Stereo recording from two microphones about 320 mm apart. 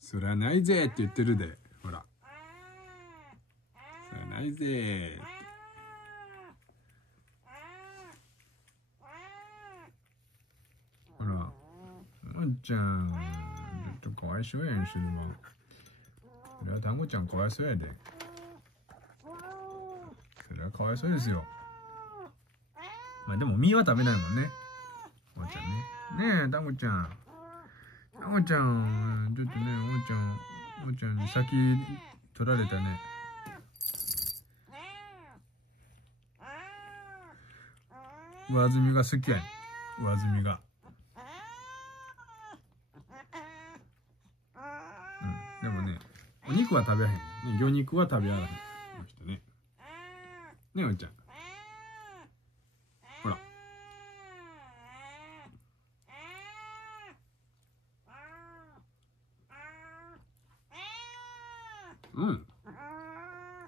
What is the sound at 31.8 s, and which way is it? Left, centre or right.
Speech, centre.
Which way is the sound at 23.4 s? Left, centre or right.
Centre.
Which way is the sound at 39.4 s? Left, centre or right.
Centre.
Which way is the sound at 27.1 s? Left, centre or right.
Centre.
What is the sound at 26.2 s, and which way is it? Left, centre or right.
Speech, centre.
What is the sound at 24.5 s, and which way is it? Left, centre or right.
Cat, centre.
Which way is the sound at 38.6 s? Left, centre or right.
Centre.